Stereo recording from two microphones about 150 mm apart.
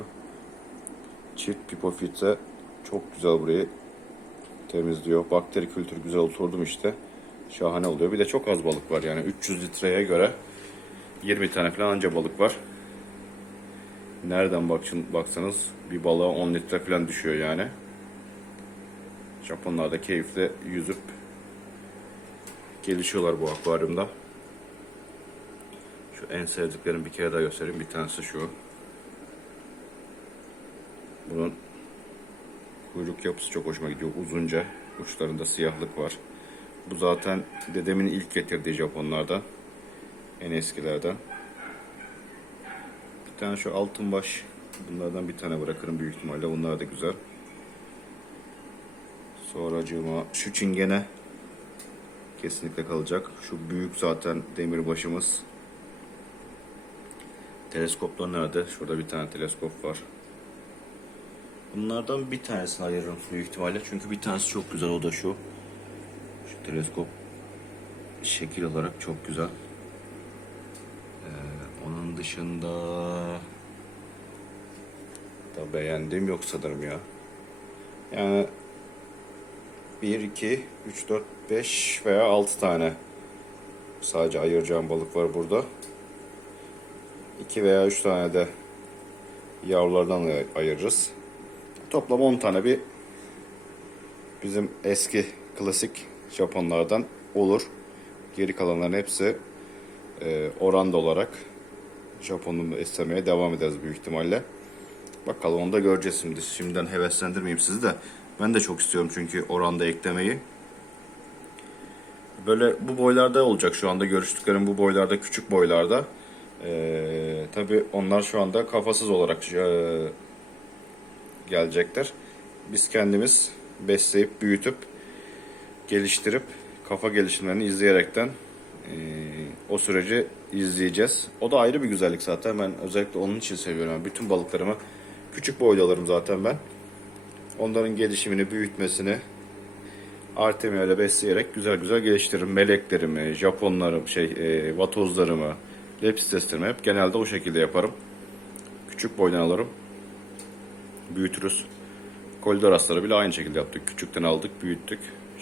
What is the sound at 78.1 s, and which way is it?
Speech, 5° right (ahead or behind).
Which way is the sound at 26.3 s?
15° right (ahead or behind).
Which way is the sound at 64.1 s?
Centre (ahead or behind).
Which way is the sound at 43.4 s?
10° right (ahead or behind).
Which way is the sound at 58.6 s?
10° right (ahead or behind).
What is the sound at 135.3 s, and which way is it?
Speech, 10° right (ahead or behind).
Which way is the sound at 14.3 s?
10° right (ahead or behind).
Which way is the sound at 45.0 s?
10° right (ahead or behind).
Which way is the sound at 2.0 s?
40° left (ahead or behind).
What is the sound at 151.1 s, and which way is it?
Speech, 15° right (ahead or behind).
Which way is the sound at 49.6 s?
Centre (ahead or behind).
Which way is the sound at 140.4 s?
10° right (ahead or behind).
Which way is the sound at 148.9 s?
15° right (ahead or behind).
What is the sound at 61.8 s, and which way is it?
Speech, 5° left (ahead or behind).